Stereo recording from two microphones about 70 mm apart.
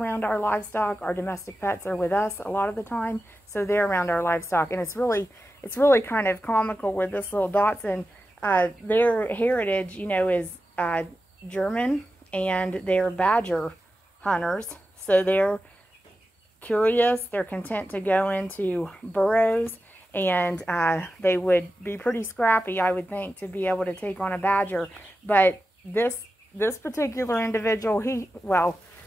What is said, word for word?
around our livestock. Our domestic pets are with us a lot of the time, so they're around our livestock. And it's really, it's really kind of comical with this little Dachshund. Uh, their heritage, you know, is uh, German, and they're badger hunters. So they're curious. They're content to go into burrows, and uh, they would be pretty scrappy, I would think, to be able to take on a badger. But this this particular individual, he, well,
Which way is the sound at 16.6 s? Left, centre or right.
Left.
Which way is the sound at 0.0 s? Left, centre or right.
Left.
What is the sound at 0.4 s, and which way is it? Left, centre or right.
A woman's voice, left.